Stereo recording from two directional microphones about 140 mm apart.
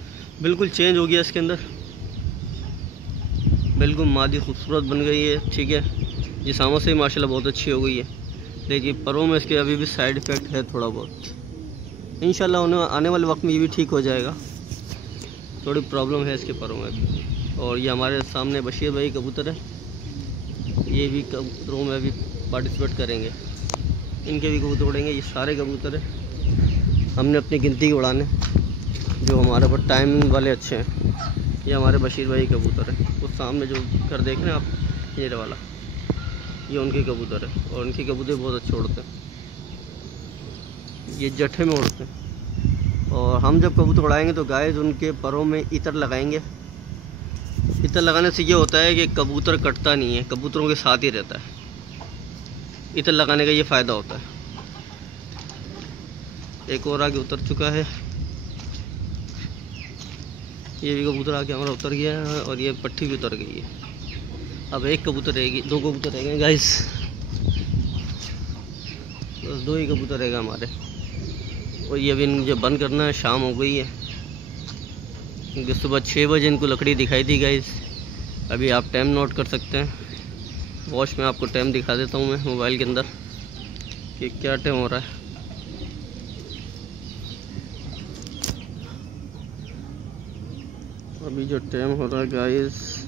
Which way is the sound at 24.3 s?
25° left (ahead or behind).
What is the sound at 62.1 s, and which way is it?
Speech, 5° left (ahead or behind).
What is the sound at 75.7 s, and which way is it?
Speech, 10° left (ahead or behind).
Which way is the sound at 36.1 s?
15° left (ahead or behind).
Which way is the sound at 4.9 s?
15° left (ahead or behind).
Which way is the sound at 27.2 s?
25° left (ahead or behind).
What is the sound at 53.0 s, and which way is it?
A man's voice, 10° left (ahead or behind).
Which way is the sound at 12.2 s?
Centre (ahead or behind).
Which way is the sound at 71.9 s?
5° left (ahead or behind).